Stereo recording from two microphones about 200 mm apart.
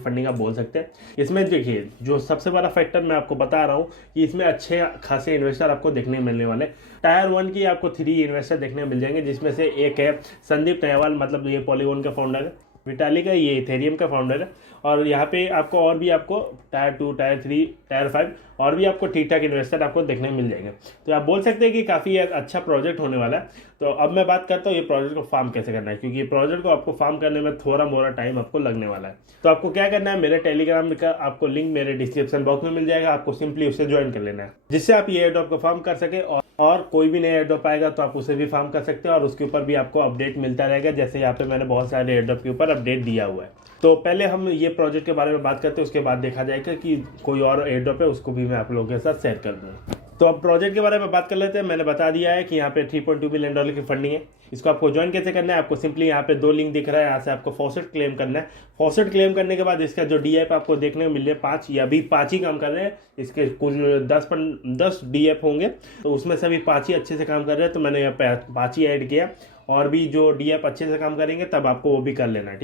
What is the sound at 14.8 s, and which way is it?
Speech, 30° left (ahead or behind).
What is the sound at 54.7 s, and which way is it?
Speech, 35° left (ahead or behind).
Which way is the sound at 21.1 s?
40° left (ahead or behind).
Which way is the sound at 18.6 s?
40° left (ahead or behind).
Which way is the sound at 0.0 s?
50° left (ahead or behind).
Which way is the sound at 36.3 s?
45° left (ahead or behind).